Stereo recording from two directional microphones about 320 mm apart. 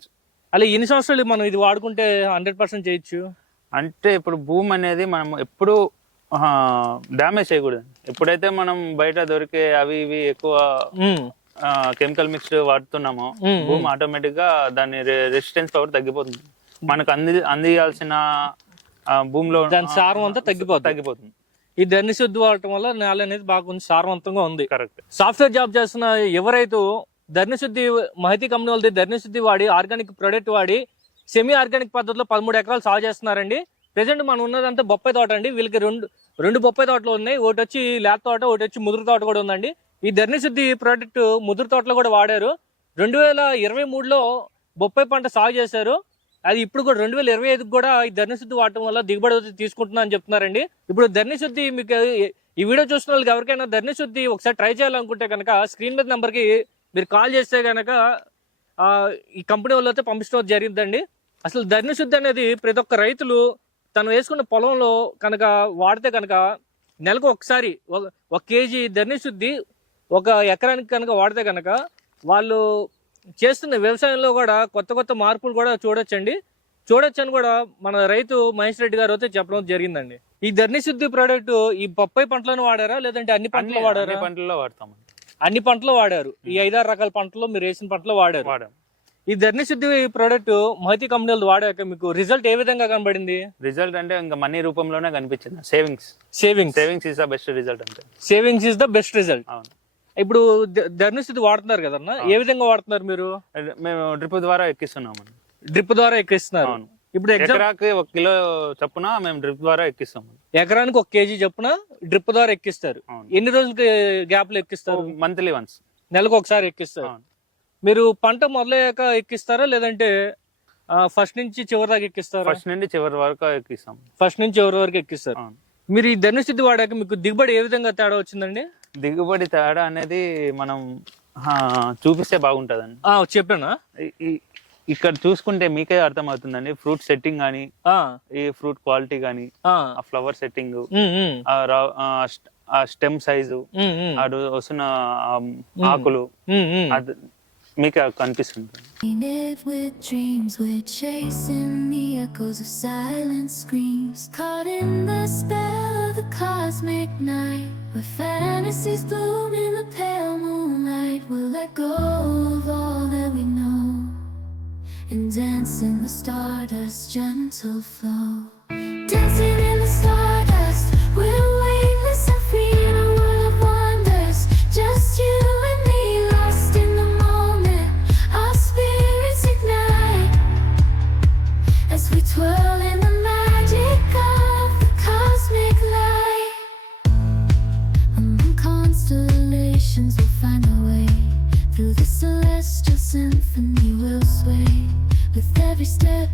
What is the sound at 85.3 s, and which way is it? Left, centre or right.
Speech, left.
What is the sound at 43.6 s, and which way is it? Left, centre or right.
Speech, left.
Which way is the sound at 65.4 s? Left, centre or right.
Left.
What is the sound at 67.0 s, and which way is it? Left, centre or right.
Speech, left.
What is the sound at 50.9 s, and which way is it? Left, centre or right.
Speech, left.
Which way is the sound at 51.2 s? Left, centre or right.
Left.